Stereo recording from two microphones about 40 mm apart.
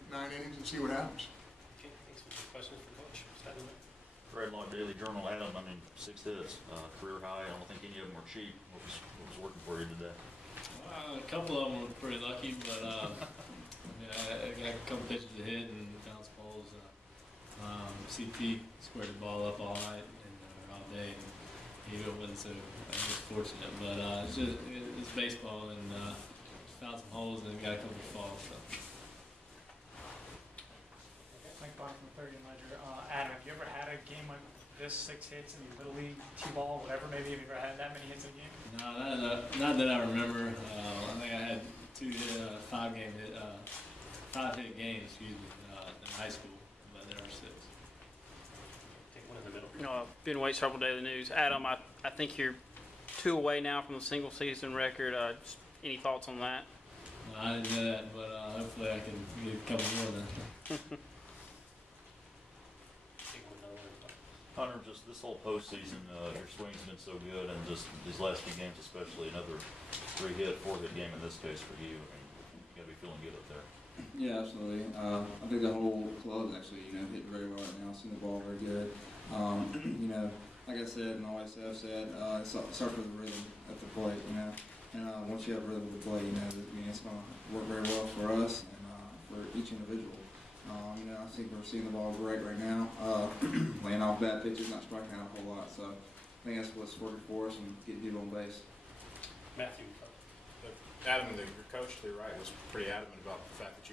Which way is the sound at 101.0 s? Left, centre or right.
Centre.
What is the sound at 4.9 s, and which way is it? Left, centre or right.
Speech, centre.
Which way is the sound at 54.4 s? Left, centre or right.
Centre.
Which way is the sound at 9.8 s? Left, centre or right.
Centre.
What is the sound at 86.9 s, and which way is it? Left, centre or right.
A man's voice, centre.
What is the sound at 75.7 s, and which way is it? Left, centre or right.
Speech, centre.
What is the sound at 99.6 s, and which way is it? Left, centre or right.
Speech, left.